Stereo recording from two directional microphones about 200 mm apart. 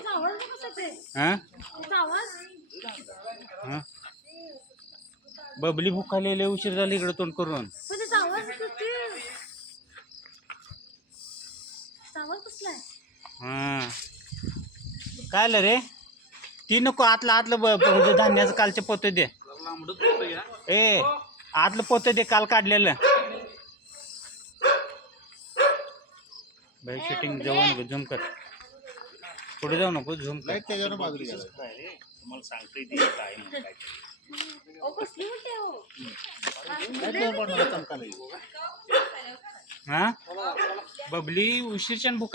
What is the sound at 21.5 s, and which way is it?
Speech, 20° left (ahead or behind).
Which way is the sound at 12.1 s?
60° left (ahead or behind).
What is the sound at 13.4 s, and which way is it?
Cattle, 15° left (ahead or behind).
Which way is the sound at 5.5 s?
10° left (ahead or behind).